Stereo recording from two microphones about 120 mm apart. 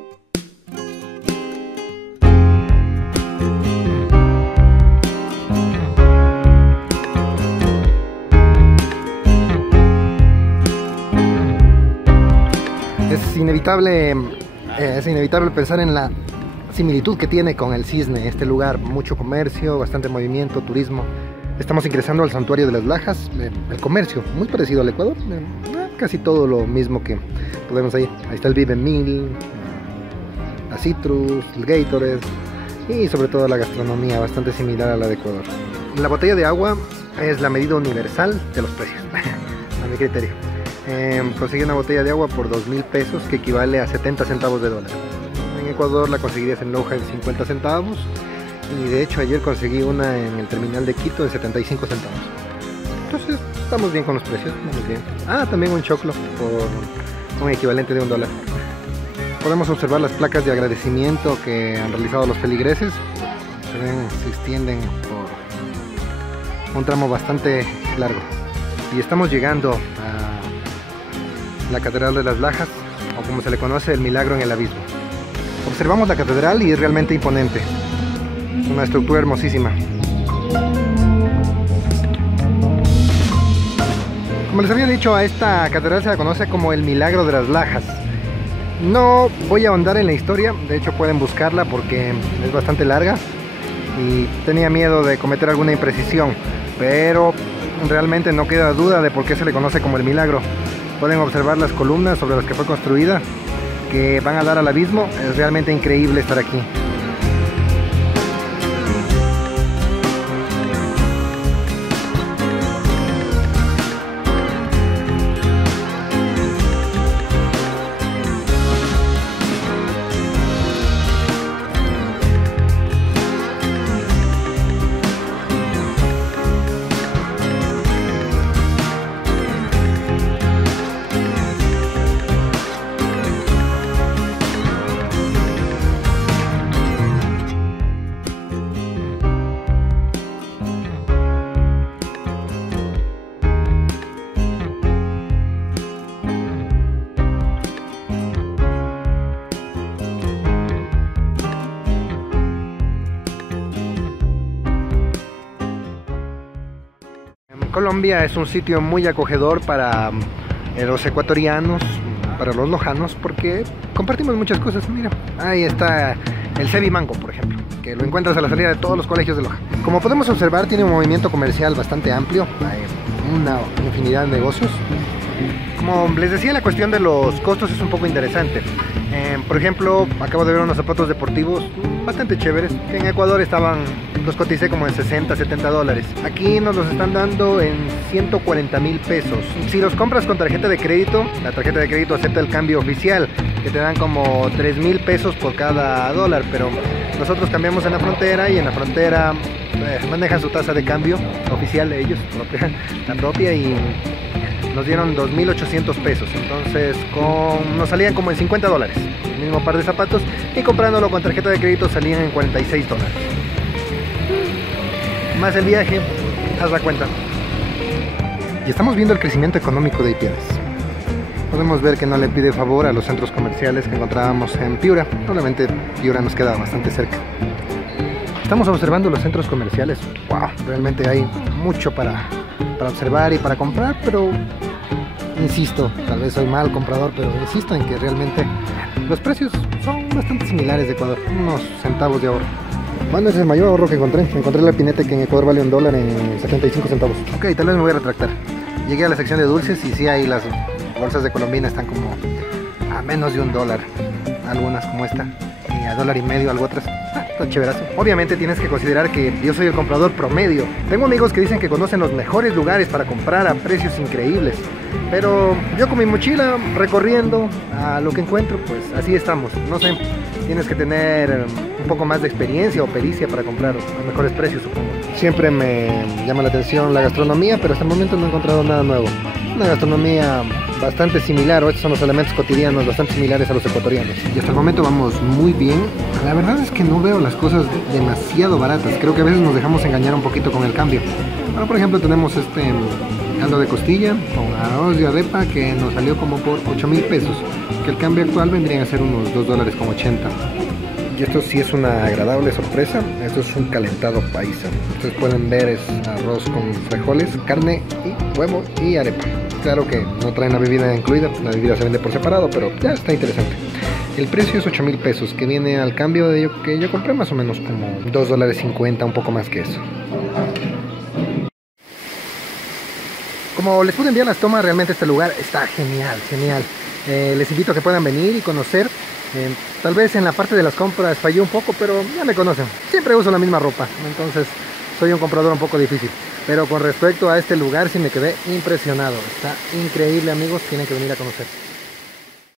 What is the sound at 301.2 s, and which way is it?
Speech, 25° right (ahead or behind).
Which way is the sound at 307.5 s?
5° right (ahead or behind).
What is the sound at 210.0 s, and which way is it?
Speech, 25° left (ahead or behind).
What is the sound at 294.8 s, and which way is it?
Speech, centre (ahead or behind).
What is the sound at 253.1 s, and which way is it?
Speech, 10° right (ahead or behind).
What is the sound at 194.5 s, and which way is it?
Speech, 20° right (ahead or behind).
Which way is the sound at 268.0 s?
Centre (ahead or behind).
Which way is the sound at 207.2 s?
Centre (ahead or behind).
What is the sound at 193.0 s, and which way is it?
Speech, 15° right (ahead or behind).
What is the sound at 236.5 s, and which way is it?
Speech, 25° right (ahead or behind).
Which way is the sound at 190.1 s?
20° left (ahead or behind).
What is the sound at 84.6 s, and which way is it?
Speech, 15° right (ahead or behind).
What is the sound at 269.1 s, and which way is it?
Speech, 15° right (ahead or behind).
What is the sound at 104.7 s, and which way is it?
Speech, 20° right (ahead or behind).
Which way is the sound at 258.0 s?
20° right (ahead or behind).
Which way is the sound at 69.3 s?
25° right (ahead or behind).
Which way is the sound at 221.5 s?
20° right (ahead or behind).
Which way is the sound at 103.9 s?
20° right (ahead or behind).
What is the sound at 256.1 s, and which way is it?
Speech, 25° right (ahead or behind).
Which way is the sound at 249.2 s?
25° right (ahead or behind).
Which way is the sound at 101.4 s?
Centre (ahead or behind).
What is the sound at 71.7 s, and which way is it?
Speech, 25° right (ahead or behind).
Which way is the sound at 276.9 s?
20° right (ahead or behind).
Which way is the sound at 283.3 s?
Centre (ahead or behind).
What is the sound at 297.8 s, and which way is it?
Speech, centre (ahead or behind).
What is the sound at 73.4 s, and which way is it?
Speech, centre (ahead or behind).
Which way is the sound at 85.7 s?
15° right (ahead or behind).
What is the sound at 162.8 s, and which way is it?
Speech, 15° right (ahead or behind).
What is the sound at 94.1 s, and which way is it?
Speech, 25° right (ahead or behind).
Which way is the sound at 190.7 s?
Centre (ahead or behind).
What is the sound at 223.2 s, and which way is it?
Speech, centre (ahead or behind).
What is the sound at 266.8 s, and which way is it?
Speech, 15° right (ahead or behind).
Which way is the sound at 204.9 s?
Centre (ahead or behind).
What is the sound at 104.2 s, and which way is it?
Speech, centre (ahead or behind).